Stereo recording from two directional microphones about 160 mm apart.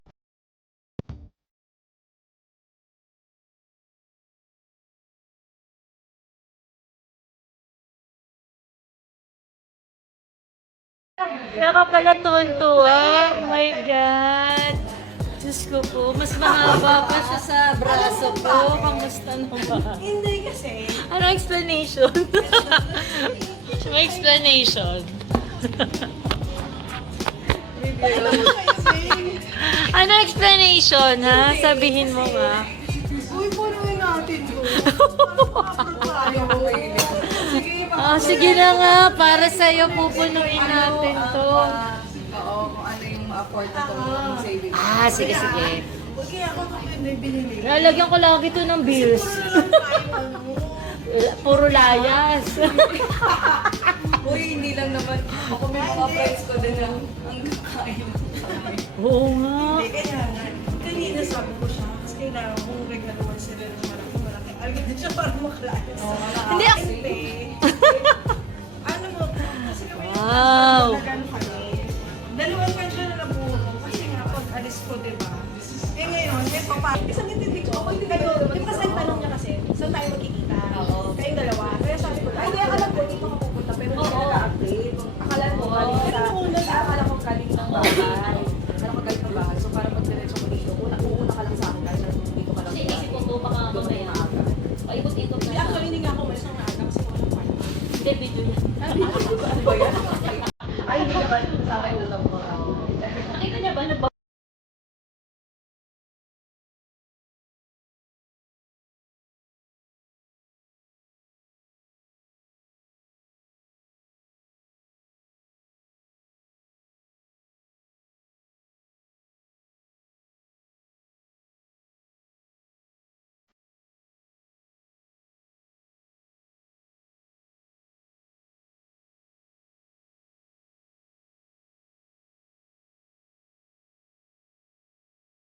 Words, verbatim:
Kaya ka pala tuwan-tuwa. Oh my God. Diyos ko po, mas mahaba pa siya sa braso ko. Kamusta naman? Hindi kasi. Ano explanation? May explanation. Ano explanation, ha? Sabihin mo nga. Uy, punuin natin ko. Oh, sige na nga, para sa'yo pupunuin natin to. Oo, kung ano yung ma-afford na itong savings. Ah, sige, sige. Okay, ako ito binili. Lalagyan ko lagi ito ng bills. Puro layas. Uy, hindi lang naman. Ako may mga friends ko din ang kakain. Oo nga. Hindi, kaya nga. Kanina sabi ko siya, kasi kailangan kong regaluan sila ng malaking malaking. Alagyan din siya para makalayas. Hindi ako. Ano mo, kasi kami wow. Nagano kami. Dalawang kansya na nabuo ko. Kasi nga, pag alis ko, diba? Eh ngayon, eh pa isang intindig ko, kung hindi kayo, yung kasi ang tanong niya kasi, saan tayo magkikita? Kayong dalawa. Kaya sabi ko, ay, hindi, alam ko, dito ka pupunta, pero hindi ka naka-update. Akala mo, galing sa, akala ko galing ng bahay. Akala ko galing ng bahay. So, para pag-diretso ko dito, uuna ka lang sa akin, dahil dito ka lang. Kasi isip ko to, baka mamaya. Paikot-ikot na. Actually, hindi nga ako malis ng maaga kasi walang party. Hindi, video yan. Ano ba yan? Ay, hindi naman sa akin na lang po. Nakita niya ba na ba?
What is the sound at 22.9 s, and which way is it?
Music, 15° left (ahead or behind).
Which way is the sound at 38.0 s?
25° right (ahead or behind).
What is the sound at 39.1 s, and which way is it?
Music, 45° right (ahead or behind).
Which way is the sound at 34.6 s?
20° right (ahead or behind).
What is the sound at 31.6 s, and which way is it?
A woman's voice, 45° right (ahead or behind).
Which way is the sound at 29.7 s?
10° left (ahead or behind).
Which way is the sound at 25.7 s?
Centre (ahead or behind).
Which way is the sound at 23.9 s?
45° left (ahead or behind).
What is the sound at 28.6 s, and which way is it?
Music, 15° left (ahead or behind).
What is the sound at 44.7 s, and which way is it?
Music, 60° right (ahead or behind).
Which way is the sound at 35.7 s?
35° right (ahead or behind).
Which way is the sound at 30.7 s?
10° right (ahead or behind).